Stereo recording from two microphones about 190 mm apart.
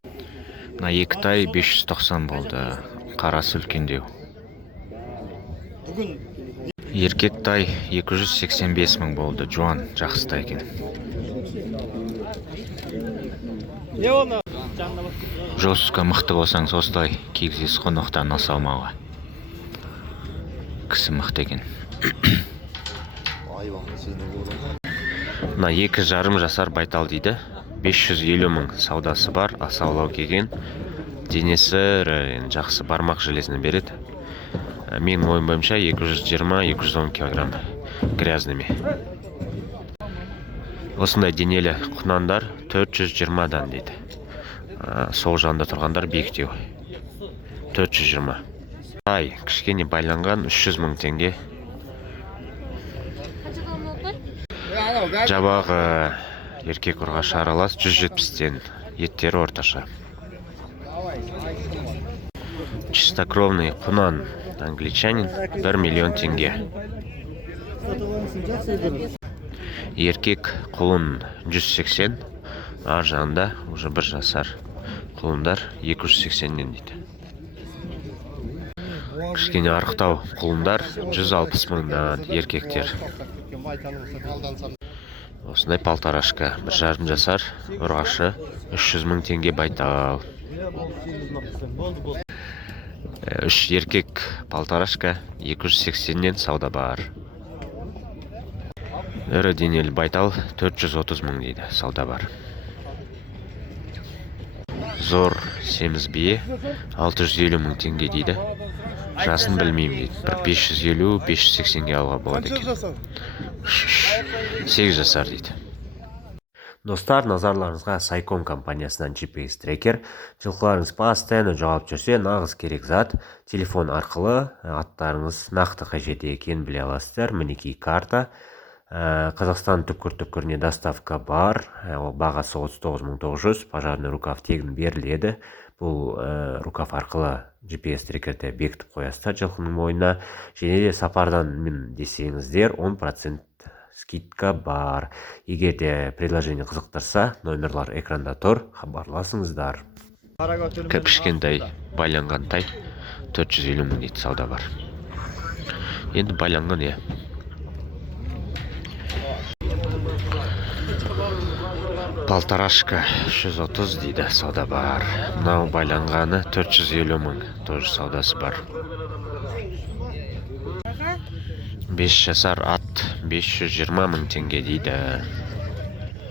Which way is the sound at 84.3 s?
55° right (ahead or behind).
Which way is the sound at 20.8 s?
15° left (ahead or behind).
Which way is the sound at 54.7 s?
70° right (ahead or behind).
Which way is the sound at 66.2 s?
15° left (ahead or behind).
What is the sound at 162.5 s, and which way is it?
Speech, 10° left (ahead or behind).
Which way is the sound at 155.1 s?
55° right (ahead or behind).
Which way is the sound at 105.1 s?
15° left (ahead or behind).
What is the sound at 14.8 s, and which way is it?
Speech, 30° right (ahead or behind).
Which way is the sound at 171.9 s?
15° left (ahead or behind).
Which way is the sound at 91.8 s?
55° left (ahead or behind).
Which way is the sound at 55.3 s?
10° left (ahead or behind).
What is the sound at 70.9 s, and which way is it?
Speech, 20° left (ahead or behind).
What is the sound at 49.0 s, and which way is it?
Speech, 10° left (ahead or behind).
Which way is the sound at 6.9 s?
5° left (ahead or behind).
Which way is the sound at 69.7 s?
5° left (ahead or behind).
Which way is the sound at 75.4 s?
10° left (ahead or behind).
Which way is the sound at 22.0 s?
20° left (ahead or behind).